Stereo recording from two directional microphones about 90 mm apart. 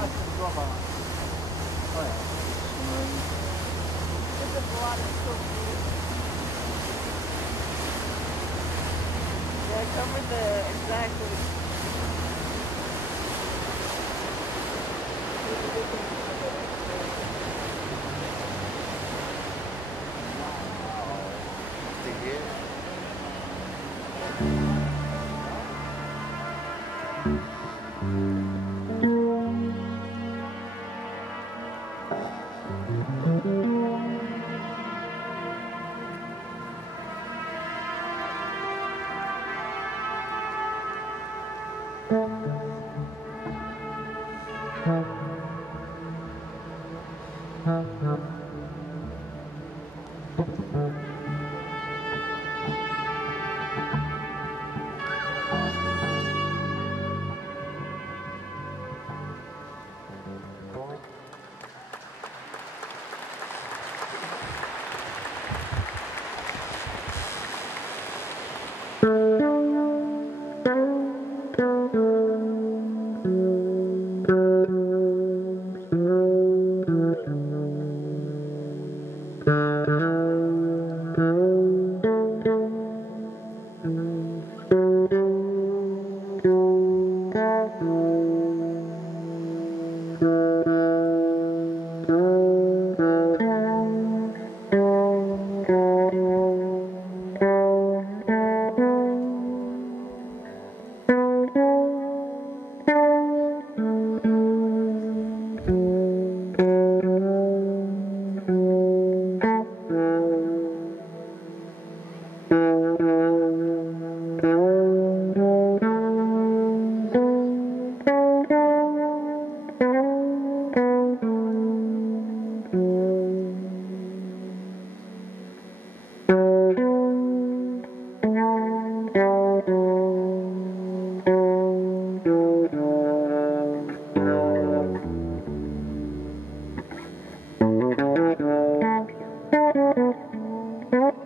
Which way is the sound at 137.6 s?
25° left (ahead or behind).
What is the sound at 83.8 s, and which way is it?
Music, 25° left (ahead or behind).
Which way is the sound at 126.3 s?
25° left (ahead or behind).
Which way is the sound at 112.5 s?
25° left (ahead or behind).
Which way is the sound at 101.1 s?
25° left (ahead or behind).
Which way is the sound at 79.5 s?
25° left (ahead or behind).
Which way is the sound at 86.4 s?
30° left (ahead or behind).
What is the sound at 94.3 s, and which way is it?
Music, 25° left (ahead or behind).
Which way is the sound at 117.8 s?
25° left (ahead or behind).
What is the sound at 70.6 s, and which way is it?
Music, 30° left (ahead or behind).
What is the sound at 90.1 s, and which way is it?
Music, 45° left (ahead or behind).